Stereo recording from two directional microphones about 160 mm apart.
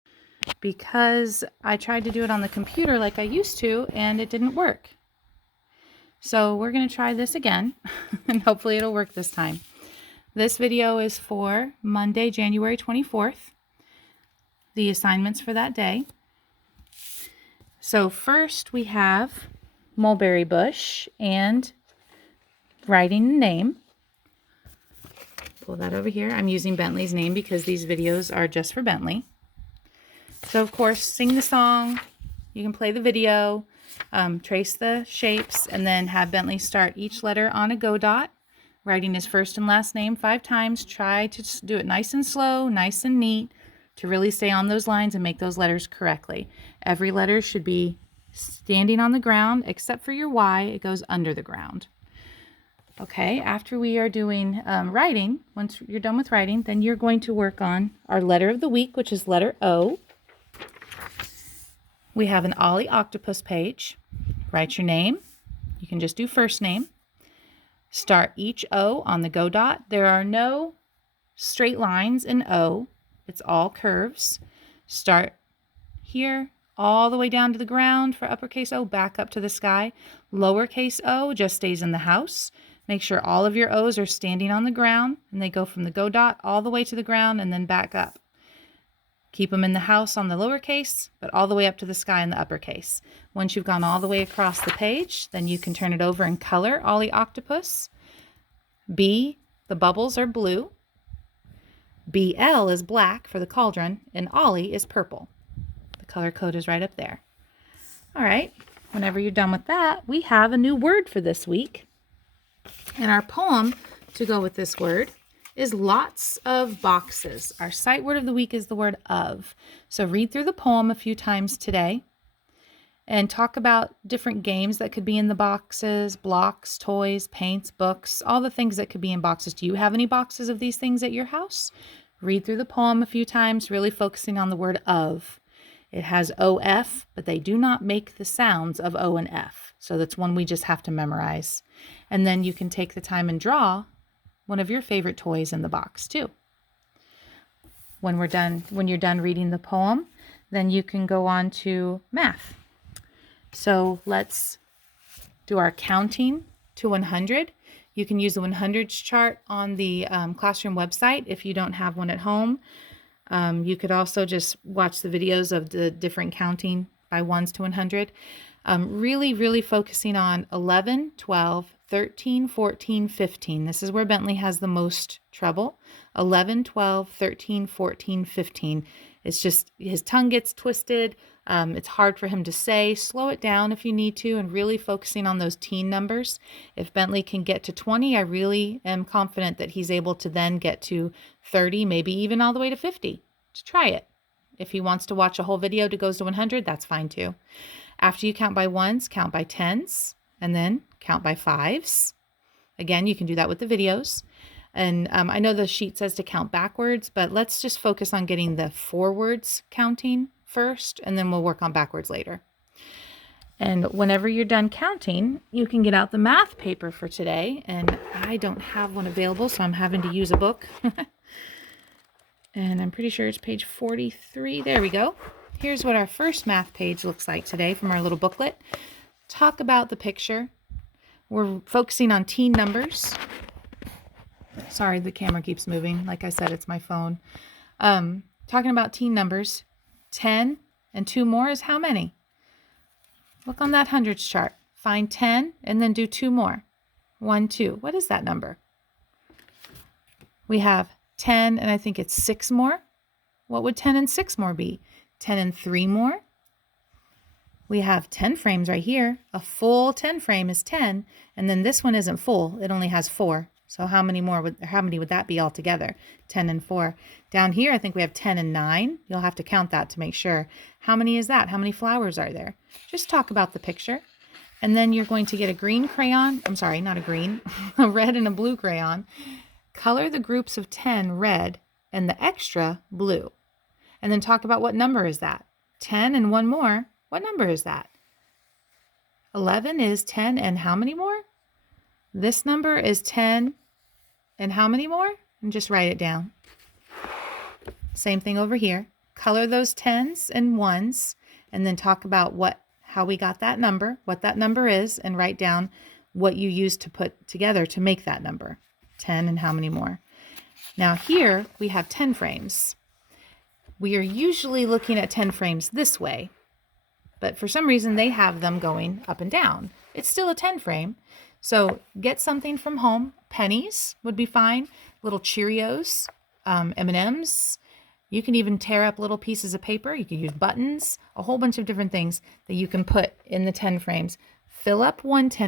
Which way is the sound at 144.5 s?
35° right (ahead or behind).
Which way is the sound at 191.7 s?
50° right (ahead or behind).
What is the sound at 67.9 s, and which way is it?
A woman's voice, 45° right (ahead or behind).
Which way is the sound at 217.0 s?
40° right (ahead or behind).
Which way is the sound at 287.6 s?
55° right (ahead or behind).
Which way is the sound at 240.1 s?
50° right (ahead or behind).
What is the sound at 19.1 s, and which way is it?
A woman's voice, 20° right (ahead or behind).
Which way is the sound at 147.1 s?
40° right (ahead or behind).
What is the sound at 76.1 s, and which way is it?
Speech, 45° right (ahead or behind).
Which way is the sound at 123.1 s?
40° right (ahead or behind).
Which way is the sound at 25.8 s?
35° right (ahead or behind).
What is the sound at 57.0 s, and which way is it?
Speech, 5° right (ahead or behind).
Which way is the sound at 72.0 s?
45° right (ahead or behind).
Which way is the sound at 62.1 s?
55° right (ahead or behind).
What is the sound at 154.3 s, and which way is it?
Speech, 20° right (ahead or behind).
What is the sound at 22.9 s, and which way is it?
Speech, centre (ahead or behind).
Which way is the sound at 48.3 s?
25° right (ahead or behind).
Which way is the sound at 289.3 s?
50° right (ahead or behind).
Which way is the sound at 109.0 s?
30° right (ahead or behind).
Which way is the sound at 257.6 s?
55° right (ahead or behind).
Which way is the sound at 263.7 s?
55° right (ahead or behind).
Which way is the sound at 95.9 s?
45° right (ahead or behind).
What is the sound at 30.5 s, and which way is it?
Speech, 45° right (ahead or behind).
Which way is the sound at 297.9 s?
55° right (ahead or behind).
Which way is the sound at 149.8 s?
5° right (ahead or behind).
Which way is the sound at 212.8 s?
50° right (ahead or behind).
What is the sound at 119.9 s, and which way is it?
A woman's voice, 40° right (ahead or behind).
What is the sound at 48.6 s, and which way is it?
Speech, 25° right (ahead or behind).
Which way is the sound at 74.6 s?
45° right (ahead or behind).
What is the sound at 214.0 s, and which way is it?
Speech, 25° right (ahead or behind).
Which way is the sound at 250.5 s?
45° right (ahead or behind).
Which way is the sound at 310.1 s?
55° right (ahead or behind).